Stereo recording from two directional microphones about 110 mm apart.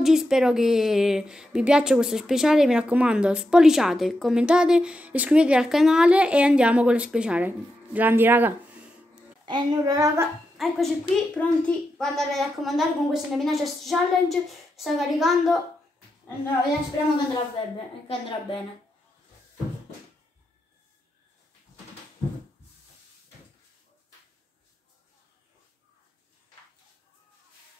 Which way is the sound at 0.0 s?
5° right (ahead or behind).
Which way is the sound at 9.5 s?
35° right (ahead or behind).